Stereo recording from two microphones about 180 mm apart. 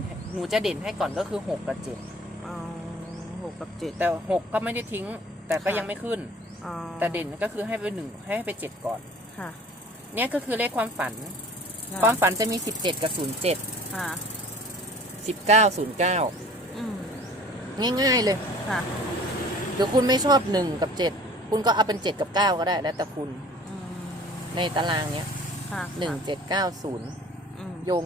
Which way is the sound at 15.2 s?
40° right (ahead or behind).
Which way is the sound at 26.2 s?
25° right (ahead or behind).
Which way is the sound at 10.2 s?
10° right (ahead or behind).